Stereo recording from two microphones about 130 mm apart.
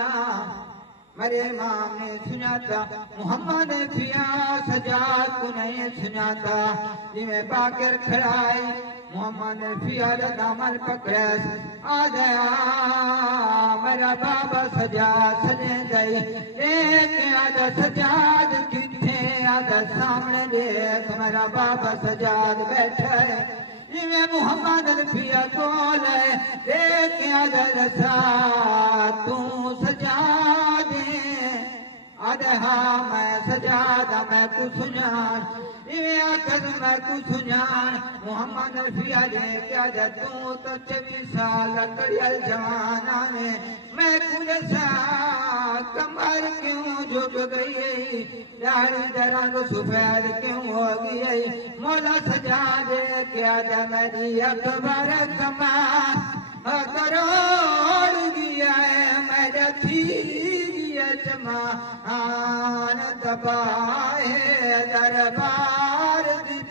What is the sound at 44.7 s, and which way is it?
Music, 45° right (ahead or behind).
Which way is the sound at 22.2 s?
45° right (ahead or behind).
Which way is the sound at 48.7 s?
45° right (ahead or behind).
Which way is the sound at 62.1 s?
45° right (ahead or behind).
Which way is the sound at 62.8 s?
40° right (ahead or behind).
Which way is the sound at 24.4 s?
40° right (ahead or behind).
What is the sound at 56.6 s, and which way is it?
Music, 40° right (ahead or behind).